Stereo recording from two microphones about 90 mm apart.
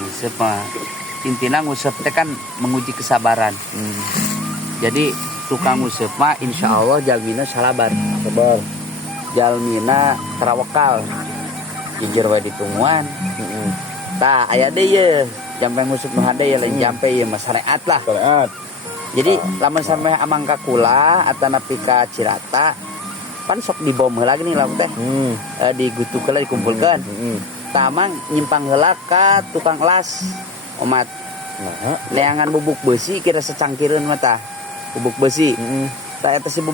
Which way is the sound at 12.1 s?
80° right.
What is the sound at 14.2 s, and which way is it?
Speech, 80° right.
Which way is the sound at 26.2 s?
70° right (ahead or behind).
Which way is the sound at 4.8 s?
15° right (ahead or behind).